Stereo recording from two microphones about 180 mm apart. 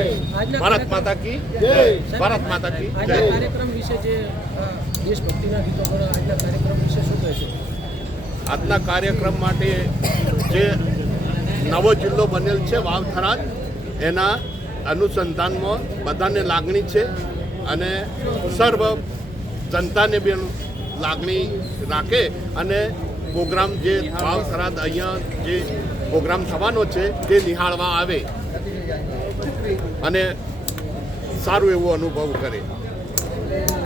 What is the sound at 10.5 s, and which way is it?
Speech, centre (ahead or behind).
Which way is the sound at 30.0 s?
Centre (ahead or behind).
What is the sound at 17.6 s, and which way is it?
Speech, centre (ahead or behind).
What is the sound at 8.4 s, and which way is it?
Speech, centre (ahead or behind).